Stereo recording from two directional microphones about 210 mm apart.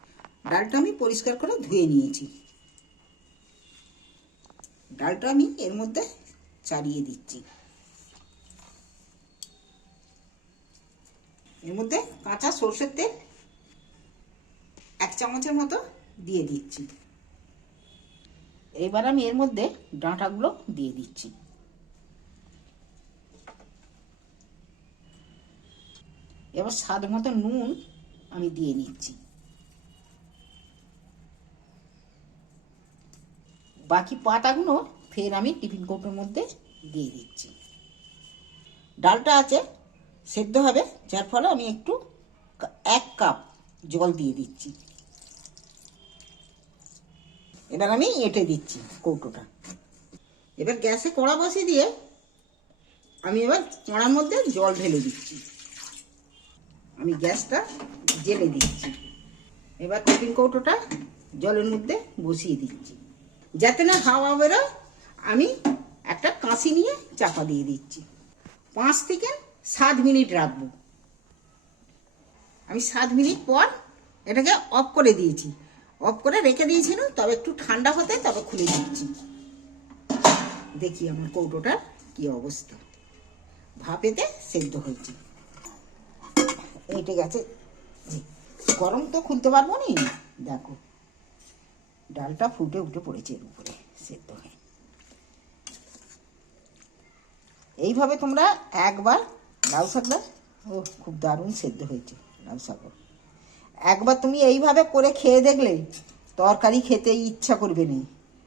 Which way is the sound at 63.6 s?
35° right (ahead or behind).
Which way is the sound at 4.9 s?
45° left (ahead or behind).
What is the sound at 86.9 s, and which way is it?
A woman's voice, 30° right (ahead or behind).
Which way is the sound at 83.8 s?
50° right (ahead or behind).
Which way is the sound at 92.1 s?
35° right (ahead or behind).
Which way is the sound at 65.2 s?
35° right (ahead or behind).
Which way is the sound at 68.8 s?
40° right (ahead or behind).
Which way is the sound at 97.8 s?
35° right (ahead or behind).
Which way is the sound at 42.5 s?
35° right (ahead or behind).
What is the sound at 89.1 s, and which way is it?
A woman's voice, 40° right (ahead or behind).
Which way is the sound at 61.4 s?
30° right (ahead or behind).